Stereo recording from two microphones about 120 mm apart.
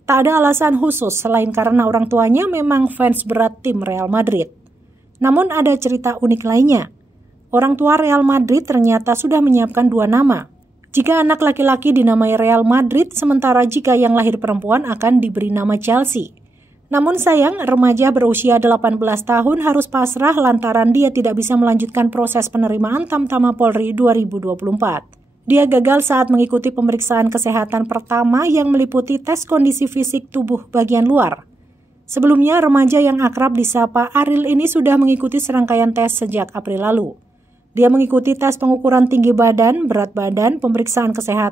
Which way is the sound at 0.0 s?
20° right (ahead or behind).